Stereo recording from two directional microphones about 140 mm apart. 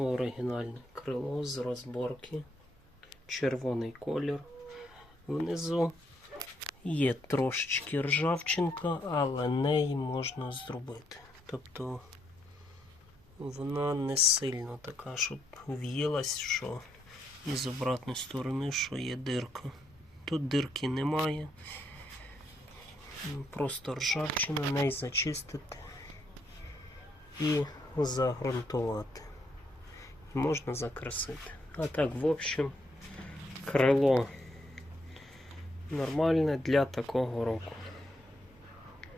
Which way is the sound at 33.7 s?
5° left (ahead or behind).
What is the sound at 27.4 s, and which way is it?
Speech, 25° left (ahead or behind).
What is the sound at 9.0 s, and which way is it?
Speech, 25° left (ahead or behind).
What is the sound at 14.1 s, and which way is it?
Speech, 35° right (ahead or behind).